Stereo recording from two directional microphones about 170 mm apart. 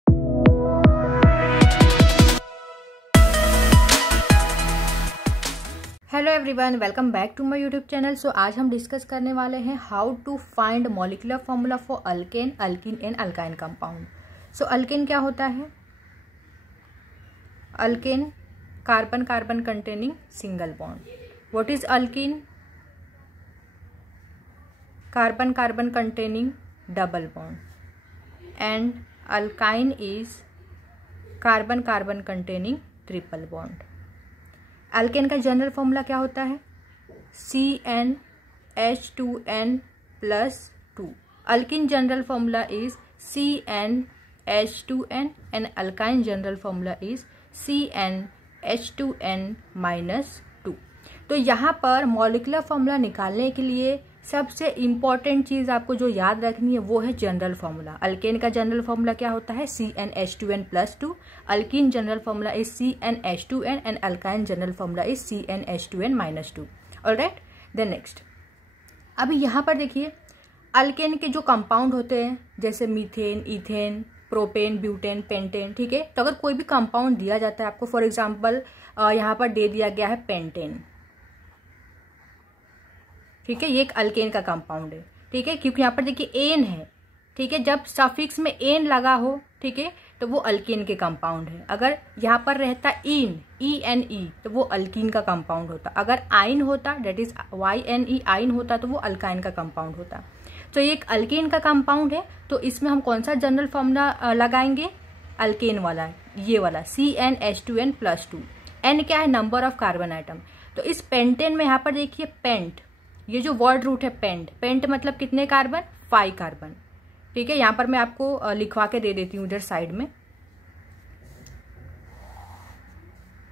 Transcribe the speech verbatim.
Hello everyone, welcome back to my YouTube channel. सो आज हम discuss करने वाले हैं how to find molecular formula for alkane, alkyne and alkyne compound. So alkane क्या होता है? Alkane carbon carbon containing single bond. What is alkyne? Carbon carbon containing double bond. And alkyne is carbon carbon containing triple bond. Alkane का general formula क्या होता है? C N H two N plus two. Alkyne general formula is C N H two N and alkyne general formula is C N H two N minus two. तो यहाँ पर molecular formula निकालने के लिए सबसे इम्पॉर्टेंट चीज़ आपको जो याद रखनी है वो है जनरल फॉर्मूला। अल्केन का जनरल फॉर्मूला क्या होता है? C N H two N plus two. Alkyne general formula is C N H two N and alkyne general formula is C N H two N minus two. Alright, then next. अभी यहाँ पर देखिए, alkane के जो compound होते हैं जैसे methane, ethane, propane, butane, pentane, ठीक है। तो अगर कोई भी कंपाउंड दिया जाता है आपको, फॉर एग्जाम्पल यहाँ पर दे दिया गया है पेंटेन, ठीक है, ये एक अल्केन का कंपाउंड है, ठीक है, क्योंकि यहाँ पर देखिए एन है, ठीक है। जब सफिक्स में एन लगा हो, ठीक है, तो वो अल्केन के कंपाउंड है। अगर यहाँ पर रहता इन, ई एन ई, तो वो अल्कीन का कंपाउंड होता। अगर आइन होता, date is why N E, आइन होता, तो वो अल्काइन का कंपाउंड होता। तो ये एक अल्केन का कंपाउंड है, तो इसमें हम कौन सा जनरल फॉर्मूला लगाएंगे? अल्केन वाला, ये वाला C N H two N plus two. N क्या है? Number of carbon atom. तो इस पेंटेन में यहाँ पर देखिए पेंट, ये जो वर्ड रूट है पेंट, पेंट मतलब कितने कार्बन? फाइव कार्बन, ठीक है। यहाँ पर मैं आपको लिखवा के दे देती हूँ इधर साइड में।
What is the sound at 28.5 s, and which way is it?
A woman's voice, 10° right (ahead or behind).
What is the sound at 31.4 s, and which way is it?
A woman's voice, 10° right (ahead or behind).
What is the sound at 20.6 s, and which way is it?
A woman's voice, 10° right (ahead or behind).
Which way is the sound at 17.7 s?
15° right (ahead or behind).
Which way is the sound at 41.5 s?
10° right (ahead or behind).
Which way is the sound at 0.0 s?
Centre (ahead or behind).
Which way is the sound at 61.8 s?
5° right (ahead or behind).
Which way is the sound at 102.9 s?
10° right (ahead or behind).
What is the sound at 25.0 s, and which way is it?
A woman's voice, 15° right (ahead or behind).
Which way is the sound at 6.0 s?
15° right (ahead or behind).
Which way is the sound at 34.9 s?
15° right (ahead or behind).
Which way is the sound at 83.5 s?
10° right (ahead or behind).